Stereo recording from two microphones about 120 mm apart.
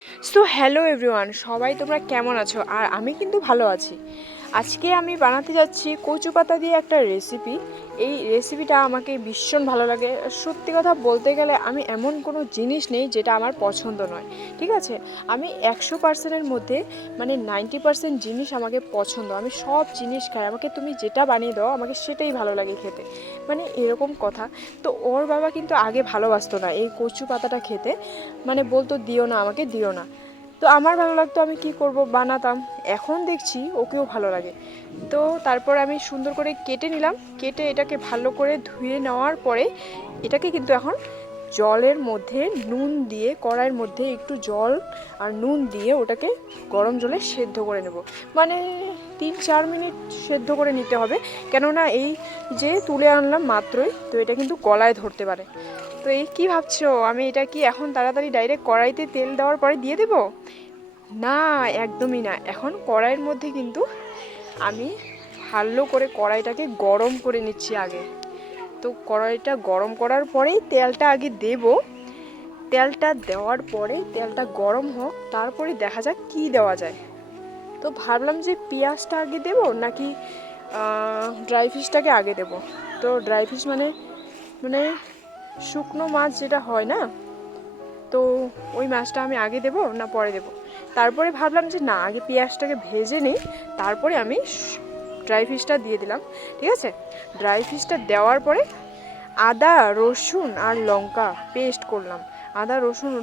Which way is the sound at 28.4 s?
35° left (ahead or behind).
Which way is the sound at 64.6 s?
15° left (ahead or behind).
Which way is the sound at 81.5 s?
30° left (ahead or behind).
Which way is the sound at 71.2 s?
Centre (ahead or behind).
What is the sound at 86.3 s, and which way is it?
A woman's voice, 20° left (ahead or behind).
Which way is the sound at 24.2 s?
15° left (ahead or behind).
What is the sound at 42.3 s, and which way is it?
A woman's voice, 15° left (ahead or behind).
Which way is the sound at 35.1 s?
10° left (ahead or behind).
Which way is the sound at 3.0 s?
25° left (ahead or behind).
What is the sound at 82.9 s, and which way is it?
A woman's voice, 20° left (ahead or behind).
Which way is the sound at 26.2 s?
25° left (ahead or behind).